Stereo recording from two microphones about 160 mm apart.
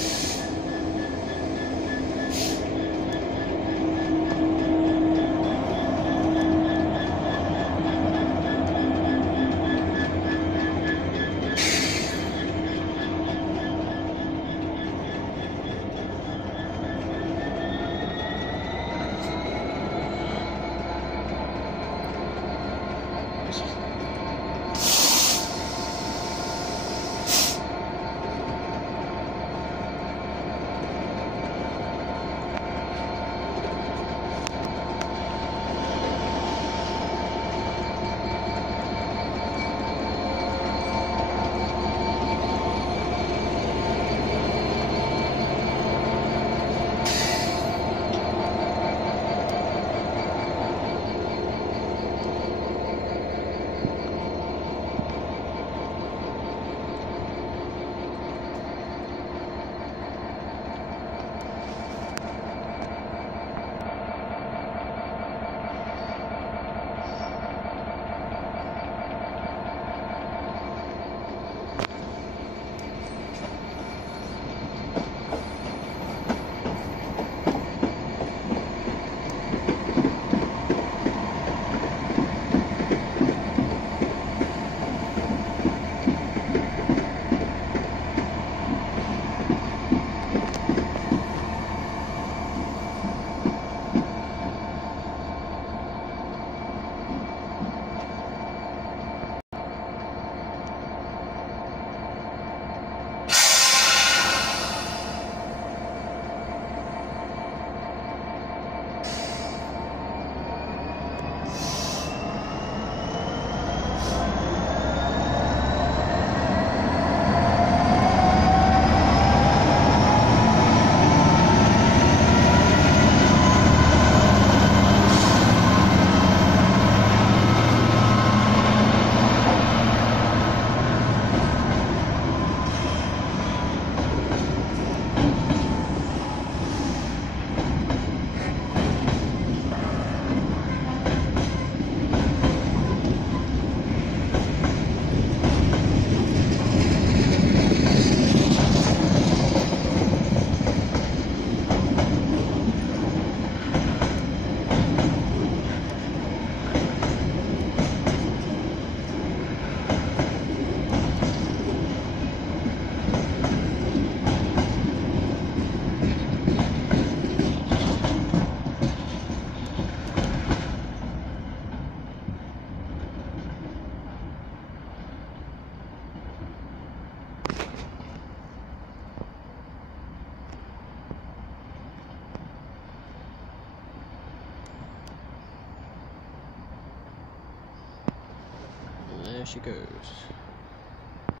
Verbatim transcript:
There she goes.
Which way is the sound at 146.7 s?
60° right (ahead or behind).